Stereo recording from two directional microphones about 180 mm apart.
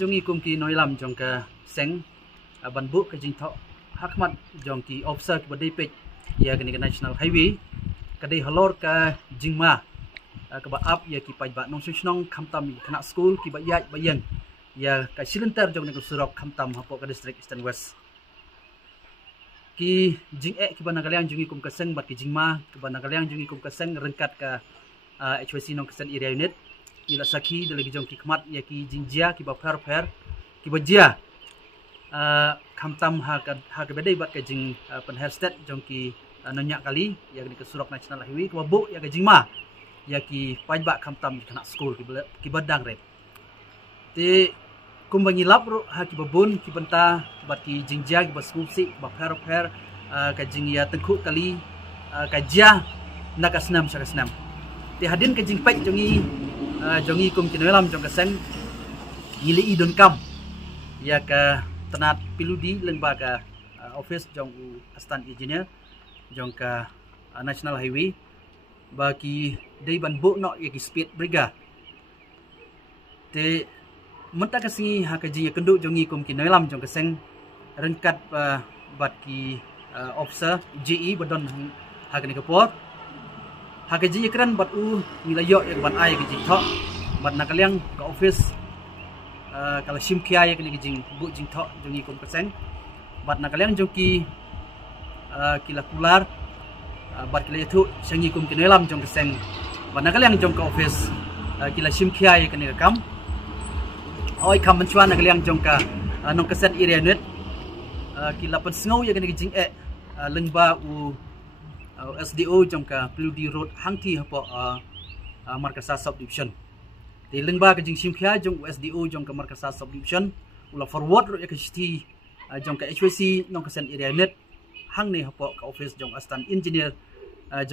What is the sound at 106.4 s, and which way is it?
A man's voice, 10° left (ahead or behind).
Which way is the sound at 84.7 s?
25° left (ahead or behind).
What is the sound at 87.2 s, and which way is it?
A man's voice, 10° left (ahead or behind).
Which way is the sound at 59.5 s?
15° left (ahead or behind).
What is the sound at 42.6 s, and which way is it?
A man's voice, 10° left (ahead or behind).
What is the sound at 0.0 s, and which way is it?
Speech, 10° left (ahead or behind).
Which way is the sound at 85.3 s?
10° left (ahead or behind).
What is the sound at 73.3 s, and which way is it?
A man's voice, 10° left (ahead or behind).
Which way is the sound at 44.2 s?
10° left (ahead or behind).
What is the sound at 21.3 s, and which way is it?
Speech, 10° left (ahead or behind).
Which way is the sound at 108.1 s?
10° left (ahead or behind).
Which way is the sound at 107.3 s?
35° left (ahead or behind).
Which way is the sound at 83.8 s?
10° left (ahead or behind).